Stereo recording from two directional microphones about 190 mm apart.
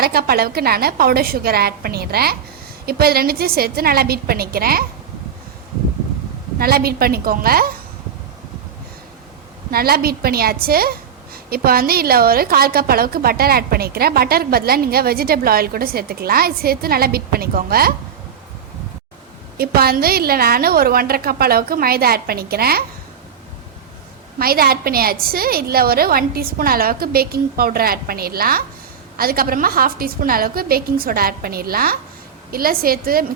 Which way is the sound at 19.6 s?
55° right (ahead or behind).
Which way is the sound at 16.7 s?
50° right (ahead or behind).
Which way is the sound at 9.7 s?
55° right (ahead or behind).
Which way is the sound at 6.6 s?
50° right (ahead or behind).